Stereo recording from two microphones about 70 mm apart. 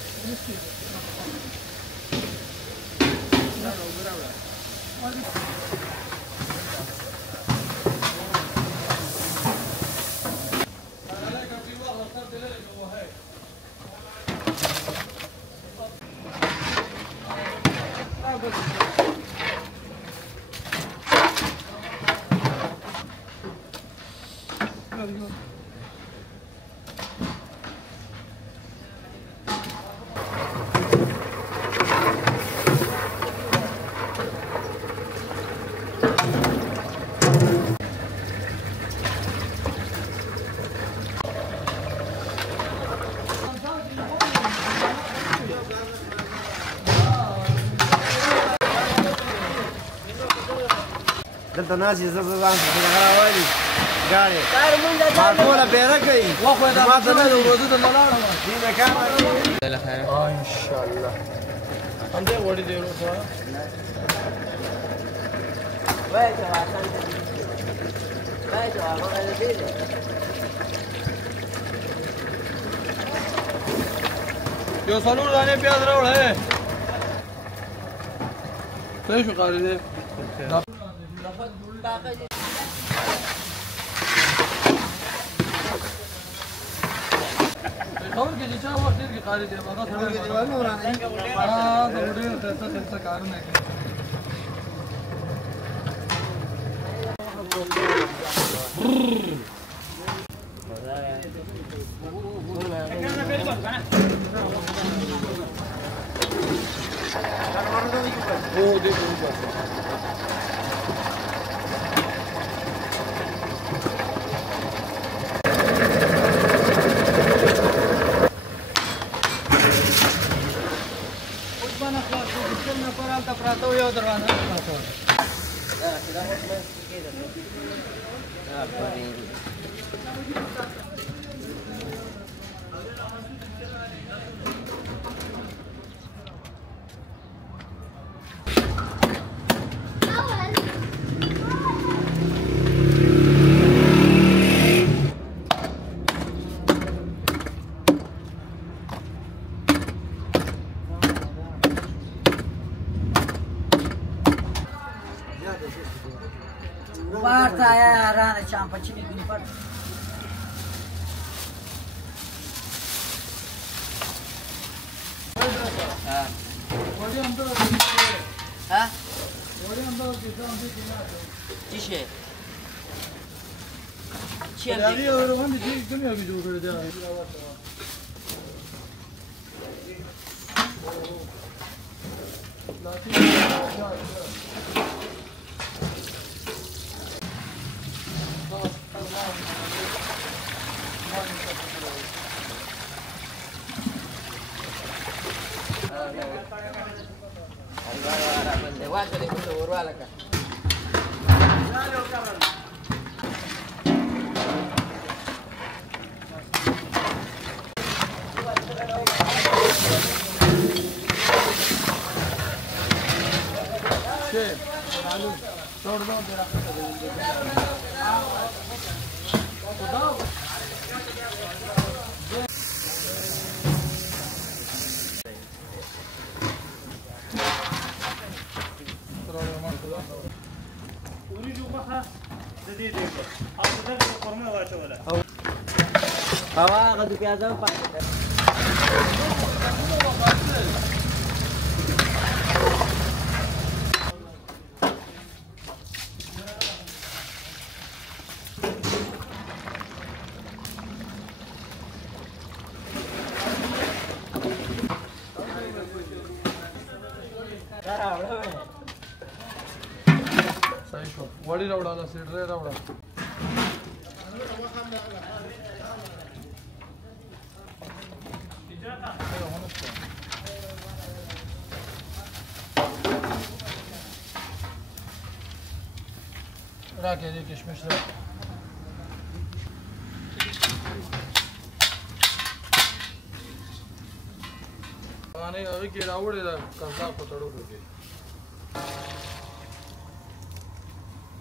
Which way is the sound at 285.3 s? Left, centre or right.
Centre.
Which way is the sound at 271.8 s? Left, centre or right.
Centre.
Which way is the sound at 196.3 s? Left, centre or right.
Right.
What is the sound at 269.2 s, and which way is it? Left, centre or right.
Fire, centre.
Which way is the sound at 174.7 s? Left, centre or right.
Left.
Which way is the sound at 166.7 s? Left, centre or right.
Right.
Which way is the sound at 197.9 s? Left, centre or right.
Right.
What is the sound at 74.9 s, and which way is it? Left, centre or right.
Speech, centre.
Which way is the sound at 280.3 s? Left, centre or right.
Centre.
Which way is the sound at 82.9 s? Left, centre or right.
Centre.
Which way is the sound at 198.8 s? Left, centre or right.
Centre.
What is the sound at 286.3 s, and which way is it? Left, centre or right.
Speech, centre.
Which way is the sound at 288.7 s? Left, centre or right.
Centre.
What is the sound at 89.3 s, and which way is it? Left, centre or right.
Speech, centre.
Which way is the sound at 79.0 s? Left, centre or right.
Left.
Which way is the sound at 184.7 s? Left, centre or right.
Centre.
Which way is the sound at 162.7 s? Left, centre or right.
Centre.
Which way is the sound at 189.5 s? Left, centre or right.
Centre.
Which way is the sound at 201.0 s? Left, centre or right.
Right.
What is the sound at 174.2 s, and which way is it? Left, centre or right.
Vehicle, centre.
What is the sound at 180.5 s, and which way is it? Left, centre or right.
Bird, centre.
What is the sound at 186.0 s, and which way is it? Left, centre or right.
Water, centre.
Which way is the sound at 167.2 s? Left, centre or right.
Centre.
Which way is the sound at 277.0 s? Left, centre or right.
Centre.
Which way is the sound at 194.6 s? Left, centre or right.
Centre.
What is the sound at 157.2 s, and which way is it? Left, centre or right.
Speech, right.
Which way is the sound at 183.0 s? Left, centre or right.
Centre.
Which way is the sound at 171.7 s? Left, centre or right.
Centre.